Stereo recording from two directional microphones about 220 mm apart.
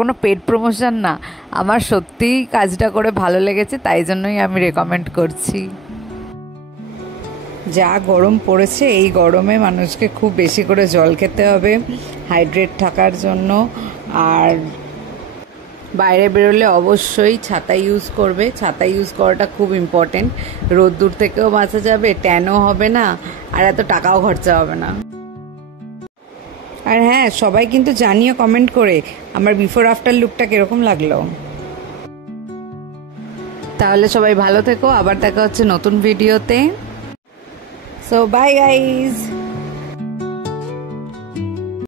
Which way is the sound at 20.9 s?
35° right (ahead or behind).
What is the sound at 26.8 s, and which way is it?
A woman's voice, 40° right (ahead or behind).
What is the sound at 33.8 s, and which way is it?
A woman's voice, 40° right (ahead or behind).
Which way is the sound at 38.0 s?
35° right (ahead or behind).